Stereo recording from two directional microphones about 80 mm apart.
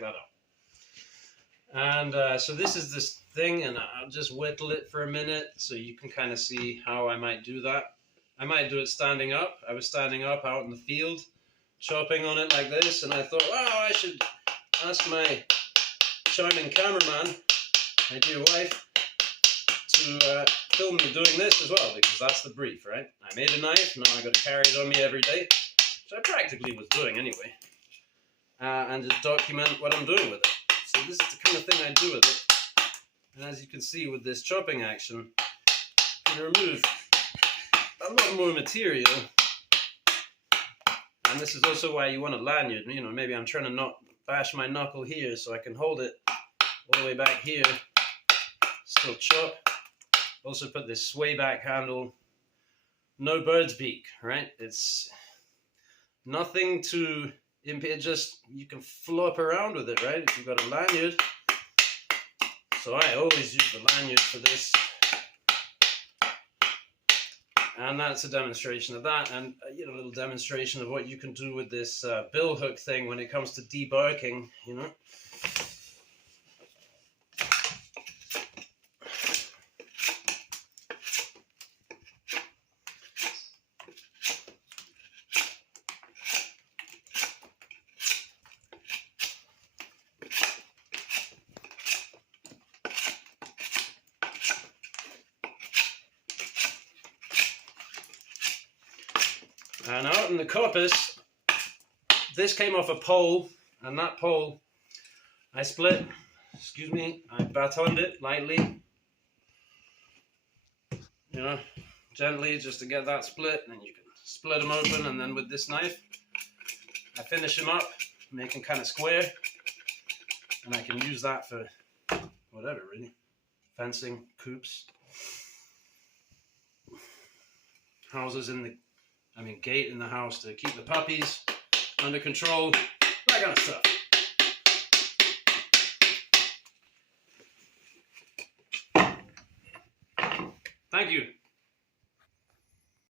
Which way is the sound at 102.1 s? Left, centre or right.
Centre.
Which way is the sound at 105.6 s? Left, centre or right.
Left.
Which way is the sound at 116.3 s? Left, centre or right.
Left.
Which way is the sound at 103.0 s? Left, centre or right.
Left.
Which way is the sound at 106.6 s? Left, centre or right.
Left.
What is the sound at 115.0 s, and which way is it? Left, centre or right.
Speech, left.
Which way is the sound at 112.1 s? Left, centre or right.
Left.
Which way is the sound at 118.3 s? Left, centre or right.
Centre.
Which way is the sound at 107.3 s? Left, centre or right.
Centre.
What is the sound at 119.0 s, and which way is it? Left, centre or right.
Speech, left.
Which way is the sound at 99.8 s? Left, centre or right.
Centre.